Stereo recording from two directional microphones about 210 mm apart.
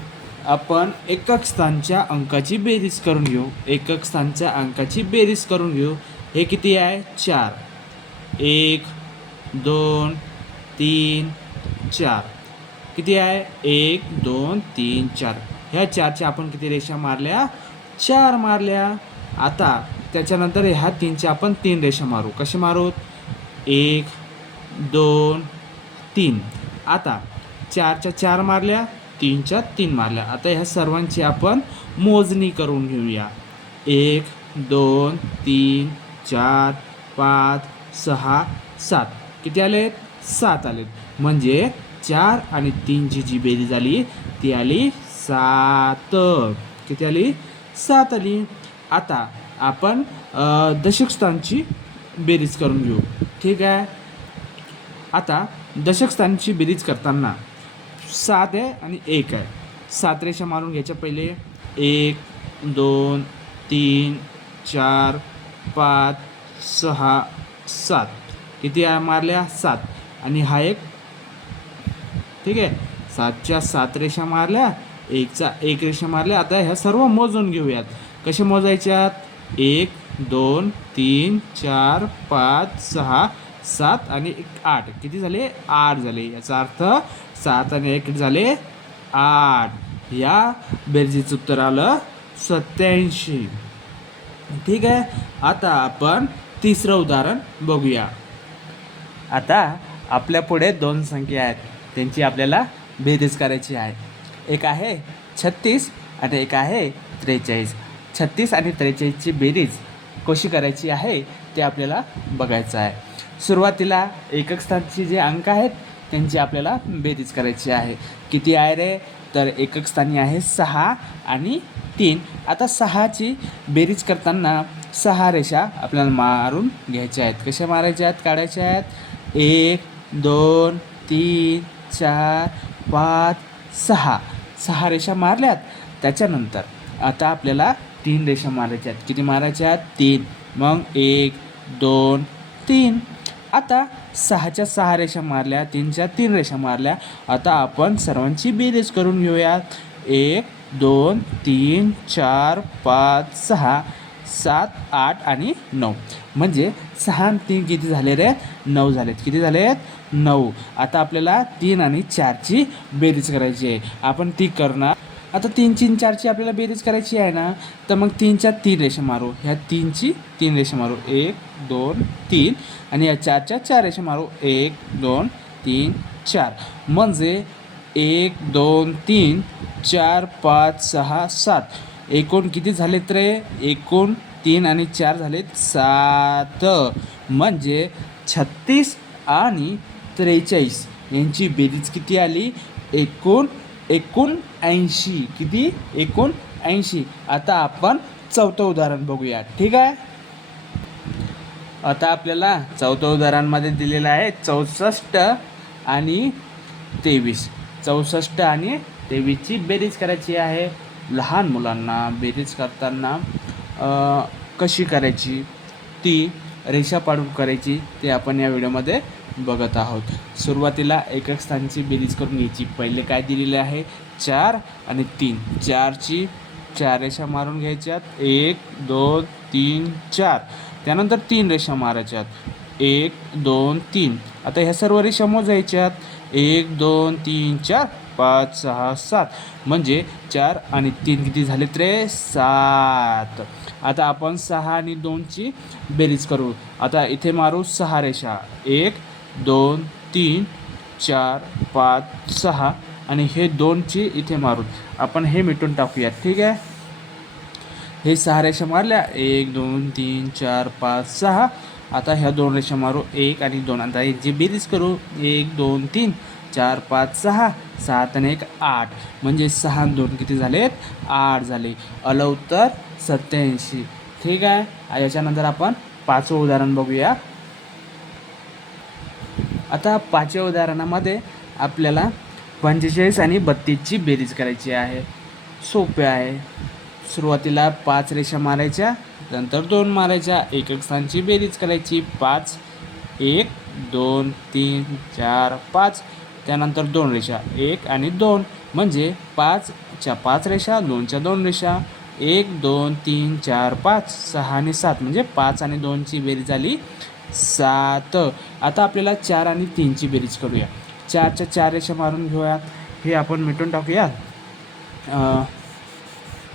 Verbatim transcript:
आपण एकक स्थानच्या अंकाची बेरीज करून घेऊ. एकक स्थानच्या अंकाची बेरीज करून घेऊ. हे किती आहे? चार. एक दोन तीन चार किती आहे? एक दोन तीन चार. ह्या चारच्या आपण किती रेषा मारल्या? चार मारल्या. आता त्याच्यानंतर ह्या तीनच्या आपण तीन रेषा मारू. कसे मारू? एक दोन तीन. आता चारच्या चार मारल्या, तीनच्या तीन मारल्या. आता ह्या सर्वांची आपण मोजणी करून घेऊया. एक दोन तीन चार पाच सहा सात किती आलेत? सात आलेत. म्हणजे चार आणि तीनची जी बेरीज आली ती आली सात. किती आली? सात आली. आता आपण दशक स्थानची बेरीज करून घेऊ. ठीक आहे. आता दशक स्थानची बेरीज करताना सात आहे आणि एक आहे. सात रेषा मारून घ्यायच्या पहिले. एक दोन तीन चार पाच सहा सात किती मारल्या? सात. आणि हा एक. ठीक आहे. सातच्या सात रेषा मारल्या, एकचा एक रेषा मारल्या. आता ह्या सर्व मोजून घेऊयात. कसे मोजायच्यात? एक दोन तीन चार पाच सहा सात आणि एक आठ. किती झाले? आठ झाले. याचा अर्थ सात आणि एक झाले आठ. या बेरजेचं उत्तर आलं सत्याऐंशी. ठीक आहे. आता आपण तिसरं उदाहरण बघूया. आता आपल्या पुढे दोन संख्या आहेत, त्यांची आपल्याला बेरीज करायची आहे. एक आहे छत्तीस आणि एक आहे त्रेचाळीस. छत्तीस आणि त्रेचाळीसची बेरीज कशी करायची आहे ते आपल्याला बघायचं आहे. सुरुवातीला एकक स्थानचे जे अंक आहेत त्यांची आपल्याला बेरीज करायची आहे. किती आहे रे? तर एकक स्थानी आहे सहा आणि तीन. आता सहाची बेरीज करताना सहा रेषा आपल्याला मारून घ्यायच्या आहेत. कशा मारायच्या आहेत? काढायच्या आहेत. एक दोन तीन चार पाच सहा. सहा रेषा मारल्यात. त्याच्यानंतर आता आपल्याला तीन रेषा मारायच्या आहेत. किती मारायच्या आहेत? तीन. मग एक दोन तीन. आता सहाच्या सहा रेषा मारल्या, तीनच्या तीन रेषा मारल्या. आता आपण सर्वांची बेरीज करून घेऊयात. एक दोन तीन चार पाच सहा सात आठ आणि नऊ. म्हणजे सहा आणि तीन किती झाले रे? नऊ झालेत. किती झालेत? नऊ. आता आपल्याला तीन आणि चारची बेरीज करायची आहे. आपण ती करणार. आता तीन तीन चारची आपल्याला बेरीज करायची आहे ना, तर मग तीनच्या तीन रेषा मारू. ह्या तीनची तीन रेषा मारू. एक दोन तीन आणि या चारच्या चार रेषा मारू एक दोन तीन चार म्हणजे एक दोन तीन चार पाच सहा सात एकूण किती झालेत रे एकूण तीन आणि चार झालेत सात म्हणजे छत्तीस आणि त्रेचाळीस यांची बेरीज किती आली एकूण एकोणऐंशी किती एकोणऐंशी। आता आपण चौथं उदाहरण बघूया ठीक आहे। आता आपल्याला चौथं उदाहरणामध्ये दिलेलं आहे चौसष्ट आणि तेवीस चौसष्ट आणि तेवीसची बेरीज करायची आहे। लहान मुलांना बेरीज करताना कशी करायची ती रेषा पाडून करायची ते आपण या व्हिडिओमध्ये बघत आहोत। सुरुवातीला एकक स्थानाची बेरीज करून घ्यायची। पहिले काय दिलेले आहे चार आणि तीन चारची चार रेषा मारून घ्यायच्यात एक दोन तीन चार त्यानंतर तीन रेषा मारायच्यात एक दोन तीन। आता ह्या सर्व रेषा मोजायच्यात एक दोन तीन चार पाच सहा सात म्हणजे चार आणि तीन किती झालेत रे सात। आता आपण सहा आणि दोनची बेरीज करू। आता इथे मारू सहा रेषा एक दोन तीन चार पाच सहा आणि हे दोनची इथे मारून आपण हे मिटून टाकूया ठीक आहे। हे सहा रेषा मारल्या एक दोन तीन चार पाच सहा। आता ह्या दोन रेषा मारू एक आणि दोन। आता याची बेरीज करू एक दोन तीन चार पाच सहा सात आणि एक आठ म्हणजे सहा आणि दोन किती झालेत आठ झाले अलउत्तर सत्याऐंशी ठीक आहे। याच्यानंतर आपण पाचवं उदाहरण बघूया। आता पाचव्या उदाहरणामध्ये आपल्याला पंचेचाळीस आणि बत्तीसची बेरीज करायची आहे। सोपे आहे। सुरुवातीला पाच रेषा मारायच्या नंतर दोन मारायच्या एकक स्थानाची बेरीज करायची पाच एक दोन तीन चार पाच त्यानंतर दोन रेषा एक आणि दोन म्हणजे पाचच्या पाच रेषा दोनच्या दोन रेषा एक दोन तीन चार पाच सहा आणि सात म्हणजे पाच आणि दोनची बेरीज झाली सात। आता आपल्याला चार आणि तीनची बेरीज करूया। चारच्या चार रेषा मारून घेऊयात हे आपण मिटून टाकूया।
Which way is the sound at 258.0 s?
20° left (ahead or behind).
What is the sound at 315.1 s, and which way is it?
Speech, 20° left (ahead or behind).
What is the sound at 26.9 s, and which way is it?
Speech, 30° left (ahead or behind).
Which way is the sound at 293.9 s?
20° left (ahead or behind).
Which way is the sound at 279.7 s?
15° left (ahead or behind).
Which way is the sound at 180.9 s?
25° left (ahead or behind).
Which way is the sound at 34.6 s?
30° left (ahead or behind).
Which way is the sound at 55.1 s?
30° left (ahead or behind).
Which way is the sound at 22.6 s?
35° left (ahead or behind).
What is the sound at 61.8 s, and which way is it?
Mantra, 30° left (ahead or behind).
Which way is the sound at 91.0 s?
30° left (ahead or behind).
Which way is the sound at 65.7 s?
30° left (ahead or behind).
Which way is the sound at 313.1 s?
5° left (ahead or behind).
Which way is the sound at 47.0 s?
30° left (ahead or behind).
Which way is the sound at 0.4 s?
20° left (ahead or behind).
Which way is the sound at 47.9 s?
30° left (ahead or behind).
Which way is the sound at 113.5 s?
15° left (ahead or behind).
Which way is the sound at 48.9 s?
30° left (ahead or behind).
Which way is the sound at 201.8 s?
20° left (ahead or behind).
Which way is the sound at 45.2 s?
30° left (ahead or behind).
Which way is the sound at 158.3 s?
25° left (ahead or behind).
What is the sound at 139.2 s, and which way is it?
A woman's voice, 25° left (ahead or behind).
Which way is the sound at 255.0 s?
5° left (ahead or behind).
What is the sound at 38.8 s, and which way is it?
Speech, 30° left (ahead or behind).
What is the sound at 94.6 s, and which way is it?
Speech, 30° left (ahead or behind).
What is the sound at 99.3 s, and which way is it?
Speech, 10° left (ahead or behind).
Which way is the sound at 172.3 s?
20° left (ahead or behind).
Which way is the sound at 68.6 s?
30° left (ahead or behind).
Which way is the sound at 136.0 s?
20° left (ahead or behind).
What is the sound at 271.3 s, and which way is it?
Speech, 20° left (ahead or behind).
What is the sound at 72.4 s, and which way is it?
Speech, 30° left (ahead or behind).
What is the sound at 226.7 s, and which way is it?
Speech, 25° left (ahead or behind).